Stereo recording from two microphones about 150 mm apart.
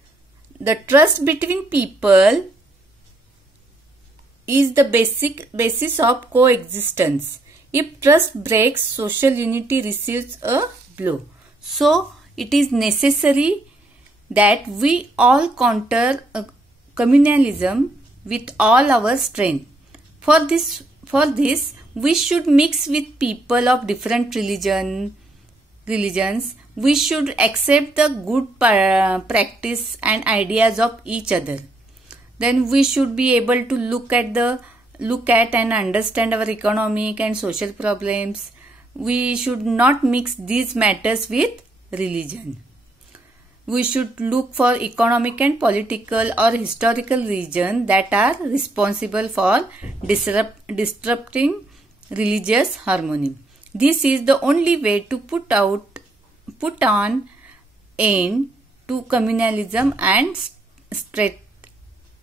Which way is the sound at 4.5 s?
15° right (ahead or behind).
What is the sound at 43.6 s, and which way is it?
Speech, 5° right (ahead or behind).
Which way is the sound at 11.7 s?
Centre (ahead or behind).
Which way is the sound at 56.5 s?
5° right (ahead or behind).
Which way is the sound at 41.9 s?
10° right (ahead or behind).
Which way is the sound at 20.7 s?
5° right (ahead or behind).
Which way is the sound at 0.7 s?
15° right (ahead or behind).